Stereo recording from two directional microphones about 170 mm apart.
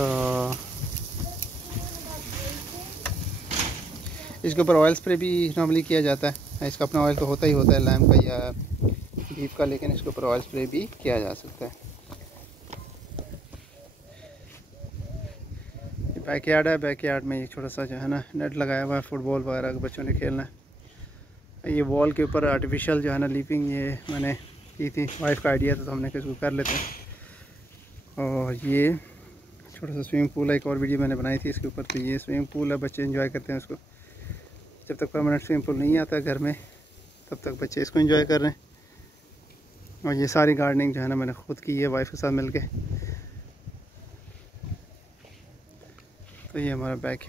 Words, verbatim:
इसके ऊपर oil spray भी नॉर्मली किया जाता है। इसका अपना ऑयल तो होता ही होता है लैम्प का या बीफ का, लेकिन इसके ऊपर ऑयल स्प्रे भी किया जा सकता है। बैकयार्ड है, बैकयार्ड में एक छोटा सा जो है ना नेट लगाया हुआ है, फुटबॉल वगैरह बच्चों ने खेलना है। ये वॉल के ऊपर आर्टिफिशियल जो है ना लीपिंग ये मैंने की थी, वाइफ का आइडिया था तो हमने इसको कर लेते हैं। और ये छोटा सा स्विमिंग पूल है, एक और वीडियो मैंने बनाई थी इसके ऊपर। तो ये स्विमिंग पूल है, बच्चे एंजॉय करते हैं उसको। जब तक परमानेंट स्विमिंग पूल नहीं आता घर में तब तक बच्चे इसको एंजॉय कर रहे हैं। और ये सारी गार्डनिंग जो है ना मैंने खुद की है वाइफ के साथ मिलके। तो ये हमारा बैक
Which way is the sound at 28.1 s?
10° left (ahead or behind).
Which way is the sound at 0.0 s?
5° right (ahead or behind).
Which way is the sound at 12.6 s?
40° right (ahead or behind).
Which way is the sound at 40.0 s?
20° left (ahead or behind).